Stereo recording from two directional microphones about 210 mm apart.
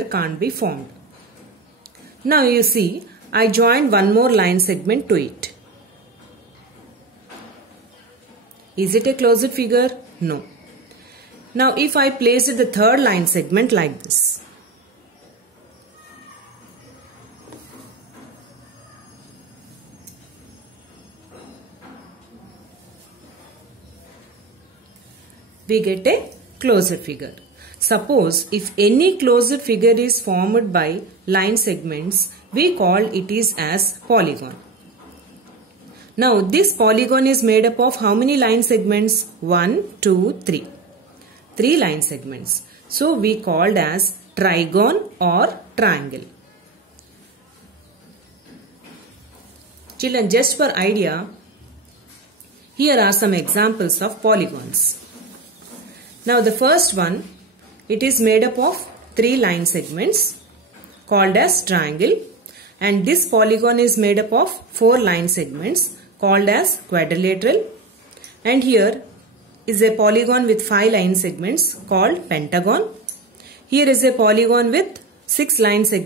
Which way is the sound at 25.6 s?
45° right (ahead or behind).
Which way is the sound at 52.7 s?
50° right (ahead or behind).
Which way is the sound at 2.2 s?
45° right (ahead or behind).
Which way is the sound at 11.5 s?
45° right (ahead or behind).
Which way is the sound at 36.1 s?
45° right (ahead or behind).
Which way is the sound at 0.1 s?
45° right (ahead or behind).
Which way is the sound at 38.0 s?
50° right (ahead or behind).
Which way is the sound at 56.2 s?
50° right (ahead or behind).